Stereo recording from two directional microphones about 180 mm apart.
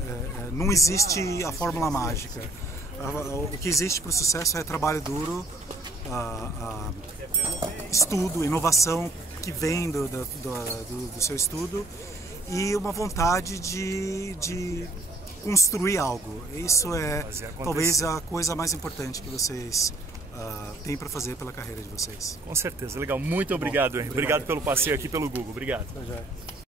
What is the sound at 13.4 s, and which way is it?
A man's voice, 15° left (ahead or behind).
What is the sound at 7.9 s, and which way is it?
Speech, 15° left (ahead or behind).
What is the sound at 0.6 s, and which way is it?
Speech, 15° left (ahead or behind).